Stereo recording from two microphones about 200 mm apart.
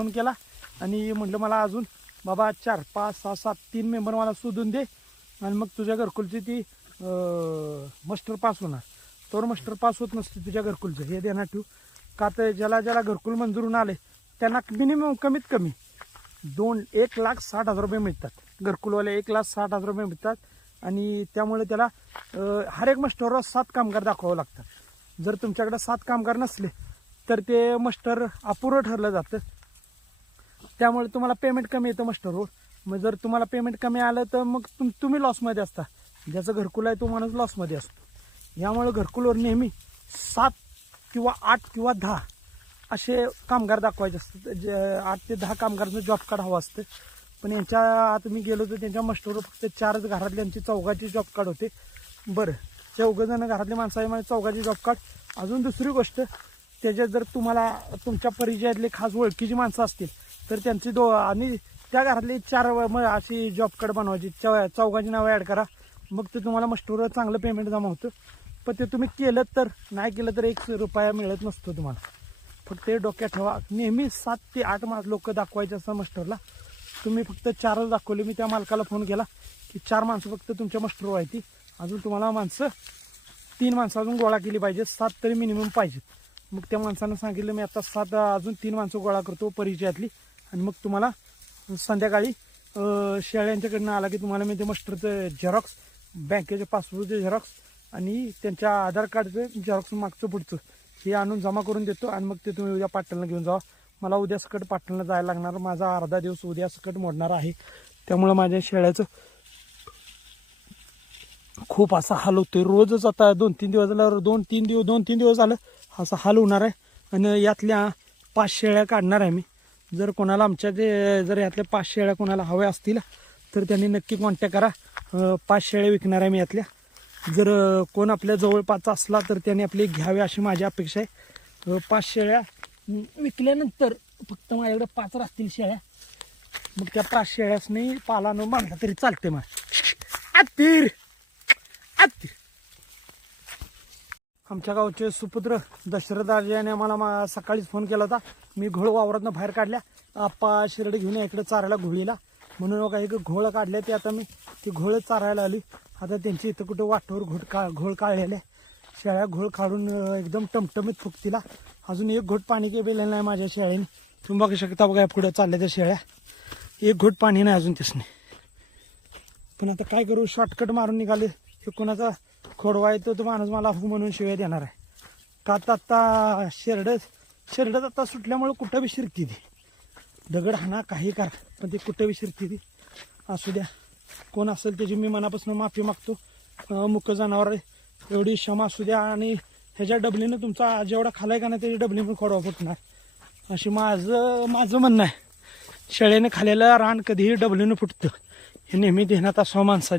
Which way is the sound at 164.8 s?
15° left (ahead or behind).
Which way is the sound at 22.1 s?
10° left (ahead or behind).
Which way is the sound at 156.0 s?
20° right (ahead or behind).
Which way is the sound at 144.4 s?
15° right (ahead or behind).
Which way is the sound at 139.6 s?
15° left (ahead or behind).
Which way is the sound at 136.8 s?
20° left (ahead or behind).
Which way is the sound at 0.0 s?
Centre (ahead or behind).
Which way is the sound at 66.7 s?
15° right (ahead or behind).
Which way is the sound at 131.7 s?
20° left (ahead or behind).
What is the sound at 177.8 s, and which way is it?
Speech, 15° right (ahead or behind).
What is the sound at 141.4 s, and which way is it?
Goat, 15° left (ahead or behind).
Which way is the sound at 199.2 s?
Centre (ahead or behind).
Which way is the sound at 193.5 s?
20° right (ahead or behind).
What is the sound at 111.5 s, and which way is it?
Speech, 10° left (ahead or behind).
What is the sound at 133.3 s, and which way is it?
Speech, 30° left (ahead or behind).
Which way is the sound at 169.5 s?
35° right (ahead or behind).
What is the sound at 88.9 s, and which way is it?
Speech, 10° right (ahead or behind).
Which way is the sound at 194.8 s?
10° right (ahead or behind).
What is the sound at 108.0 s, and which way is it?
Speech, 5° left (ahead or behind).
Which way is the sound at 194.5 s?
35° right (ahead or behind).